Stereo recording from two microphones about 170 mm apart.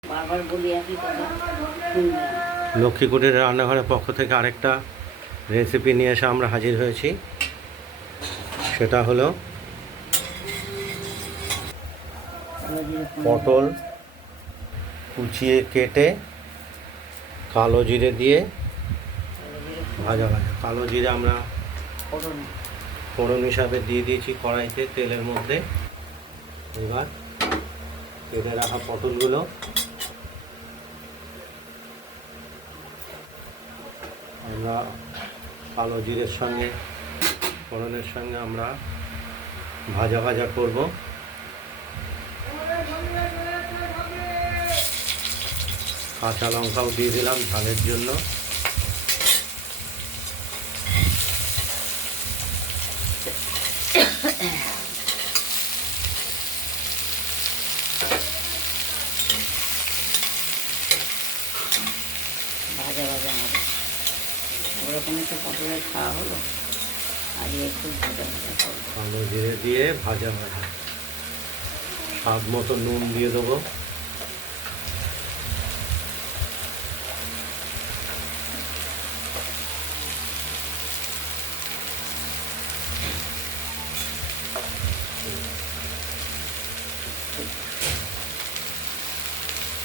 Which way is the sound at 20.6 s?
20° right (ahead or behind).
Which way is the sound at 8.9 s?
10° right (ahead or behind).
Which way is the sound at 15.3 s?
Centre (ahead or behind).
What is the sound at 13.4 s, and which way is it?
Speech, 15° right (ahead or behind).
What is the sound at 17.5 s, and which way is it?
Speech, 10° right (ahead or behind).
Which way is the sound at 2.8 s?
20° right (ahead or behind).